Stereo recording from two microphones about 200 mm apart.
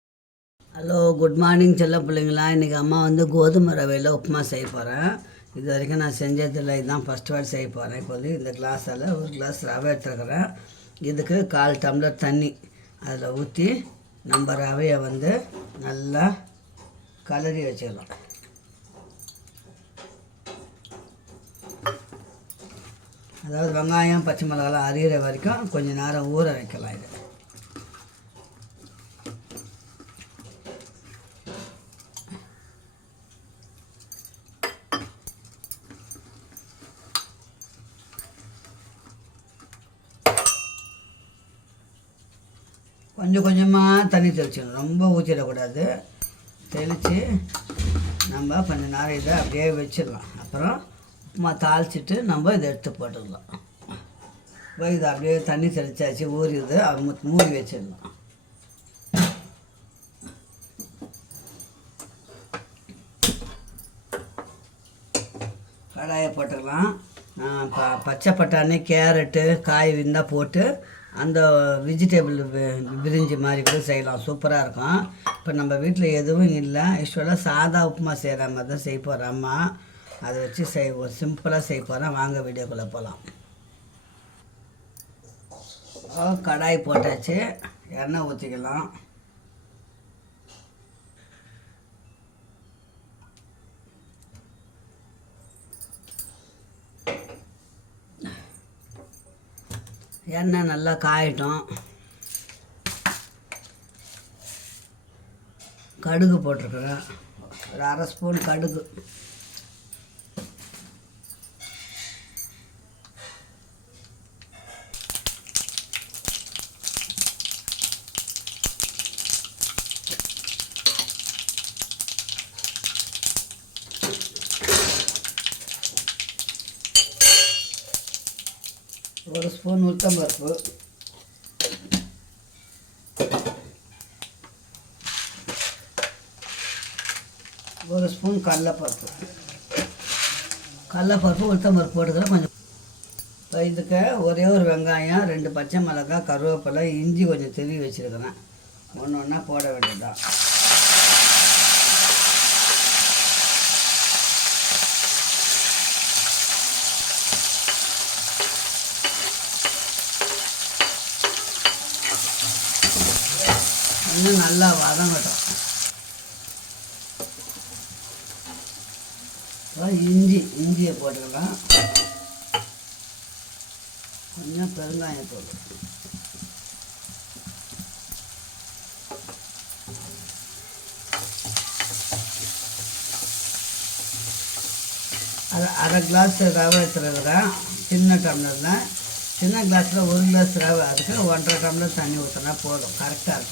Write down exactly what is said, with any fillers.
Hello, good morning செல்ல பிள்ளைங்களா. இன்றைக்கி அம்மா வந்து கோதுமை ரவையில் உப்புமா செய்ய போகிறேன். இது வரைக்கும் நான் செஞ்சதில்லை, இதுதான் ஃபஸ்ட் வாட்டி செய்ய போகிறேன். இப்போ வந்து இந்த கிளாஸால் ஒரு கிளாஸ் ரவை எடுத்துருக்கிறேன். இதுக்கு கால் டம்ளர் தண்ணி அதில் ஊற்றி நம்ம ரவையை வந்து நல்லா கலரி வச்சிடலாம். அதாவது வெங்காயம் பச்சை மிளகாலாம் அரிகிற வரைக்கும் கொஞ்சம் நேரம் ஊற வைக்கலாம். இது கொஞ்சம் கொஞ்சமாக தண்ணி தெளிச்சிடணும், ரொம்ப ஊற்றிடக்கூடாது. தெளித்து நம்ம கொஞ்சம் நேரம் இதை அப்படியே வச்சிடலாம். அப்புறம் உப்புமா தாளிச்சிட்டு நம்ம இதை எடுத்து போட்டுடலாம். இப்போ இதை அப்படியே தண்ணி தெளிச்சாச்சு, ஊறிது, அது மூடி வச்சிடலாம். கடாயை போட்டுக்கலாம். ப பச்சை பட்டாணி, கேரட்டு, காய் இருந்தால் போட்டு அந்த வெஜிடபிள் பிரிஞ்சி மாதிரி கூட செய்யலாம், சூப்பராக இருக்கும். இப்போ நம்ம வீட்டில் எதுவும் இல்லை, யூஸ்வலாக சாதா உப்புமா செய்கிற மாதிரி தான் செய்ய போகிறேன் அம்மா. அதை வச்சு செய் சிம்பிளாக செய்ய போகிறேன். வாங்க வீடியோக்குள்ளே போகலாம். கடாய் போட்டாச்சு, எண்ணெய் ஊற்றிக்கலாம். எண்ணெய் நல்லா காயட்டும். கடுகு போட்டிருக்கிறேன், ஒரு அரை ஸ்பூன் கடுகு. ஒரு ஸ்பூன் உளுத்தம்பருப்பு, ஒரு ஸ்பூன் கடலைப்பருப்பு. கடலைப்பருப்பு உளுத்தம்பருப்பு போட்டுக்கலாம் கொஞ்சம். இப்போ இதுக்கு ஒரே ஒரு வெங்காயம், ரெண்டு பச்சை மிளகாய், கருவேப்பிலை, இஞ்சி கொஞ்சம் திருவி வச்சுருக்கிறேன். ஒன்று ஒன்றா போட வேண்டியதுதான். இன்னும் நல்லா வதங்கட்டும். இஞ்சி இஞ்சியை போட்டுக்கலாம். கொஞ்சம் பெருங்காயத்தூள், அரை அரை கிளாஸ் ரவை எடுத்துருக்குறேன். சின்ன டம்ளரில் சின்ன கிளாஸில் ஒரு கிளாஸ் ரவை, அதுக்கு ஒன்றரை டம்ளர் தண்ணி ஊற்றினா போதும், கரெக்டாக இருக்கும்.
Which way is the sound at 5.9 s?
60° left (ahead or behind).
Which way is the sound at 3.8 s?
55° left (ahead or behind).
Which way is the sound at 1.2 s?
55° left (ahead or behind).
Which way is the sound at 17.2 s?
50° left (ahead or behind).